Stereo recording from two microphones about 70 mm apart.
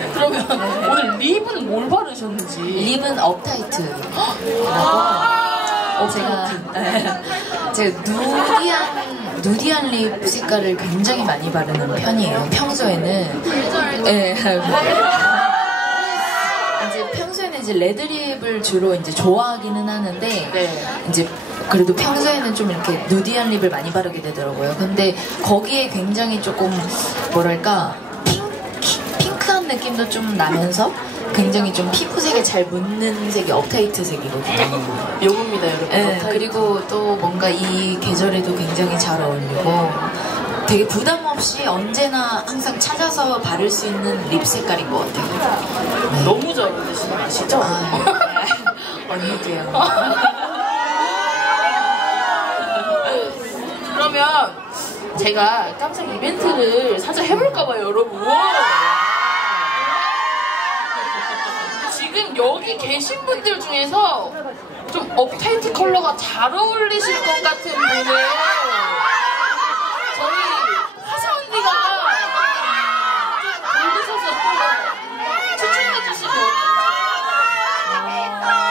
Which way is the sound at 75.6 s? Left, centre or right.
Centre.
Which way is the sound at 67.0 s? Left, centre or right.
Centre.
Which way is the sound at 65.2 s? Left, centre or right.
Centre.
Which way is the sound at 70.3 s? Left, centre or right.
Centre.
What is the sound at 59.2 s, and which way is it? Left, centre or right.
Crowd, centre.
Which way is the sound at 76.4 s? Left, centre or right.
Centre.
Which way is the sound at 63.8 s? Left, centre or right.
Centre.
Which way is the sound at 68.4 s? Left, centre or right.
Centre.